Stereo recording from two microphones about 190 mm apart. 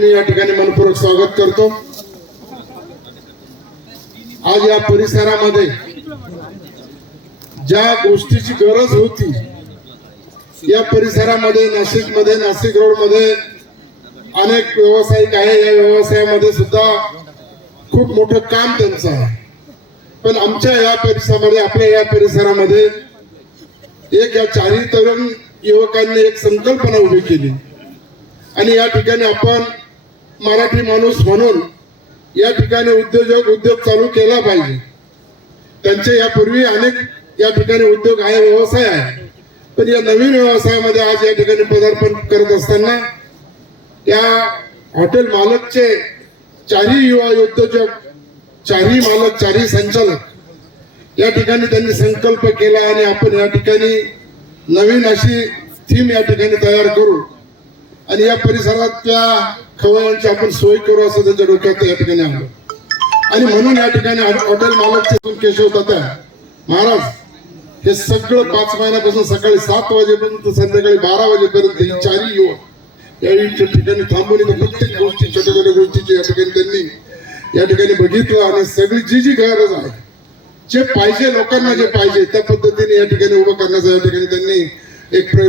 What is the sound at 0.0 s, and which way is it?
A man's voice, 60° right (ahead or behind).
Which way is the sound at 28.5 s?
55° right (ahead or behind).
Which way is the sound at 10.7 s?
60° right (ahead or behind).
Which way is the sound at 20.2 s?
55° right (ahead or behind).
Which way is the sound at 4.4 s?
55° right (ahead or behind).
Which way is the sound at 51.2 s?
60° right (ahead or behind).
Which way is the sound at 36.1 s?
60° right (ahead or behind).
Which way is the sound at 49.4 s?
60° right (ahead or behind).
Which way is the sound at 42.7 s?
55° right (ahead or behind).